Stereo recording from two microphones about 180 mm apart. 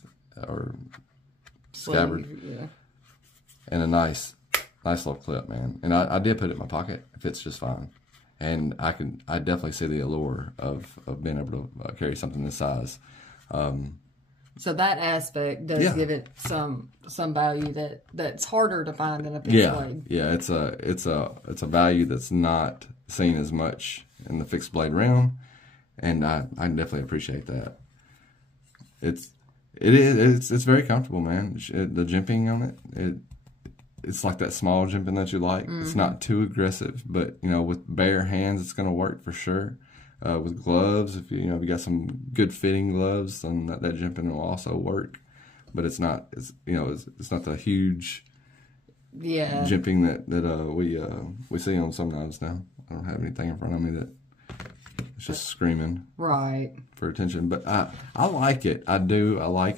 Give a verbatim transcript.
or scabbard, well, yeah. and a nice, nice little clip, man. And I, I did put it in my pocket. It fits just fine. And I can, I definitely see the allure of, of being able to uh, carry something this size. Um, so that aspect does yeah. give it some some value that, that's harder to find in a fixed yeah. blade. Yeah, it's a it's a it's a value that's not seen as much in the fixed blade realm, and I, I definitely appreciate that. It's it is it's it's very comfortable, man. It, the jimping on it, it. It's like that small jimping that you like. Mm-hmm. It's not too aggressive, but you know, with bare hands, it's going to work for sure. Uh, with gloves, if you you know if you got some good fitting gloves, then that, that jimping will also work. But it's not, it's you know, it's, it's not the huge yeah jimping that that uh, we uh, we see on some knives now. I don't have anything in front of me that it's just screaming right for attention. But I I like it. I do. I like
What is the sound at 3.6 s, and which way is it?
Speech, 30° left (ahead or behind).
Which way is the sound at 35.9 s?
40° left (ahead or behind).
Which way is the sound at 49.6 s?
45° left (ahead or behind).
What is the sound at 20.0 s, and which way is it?
Speech, 40° left (ahead or behind).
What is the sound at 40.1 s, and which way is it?
Speech, 45° left (ahead or behind).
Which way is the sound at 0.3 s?
30° left (ahead or behind).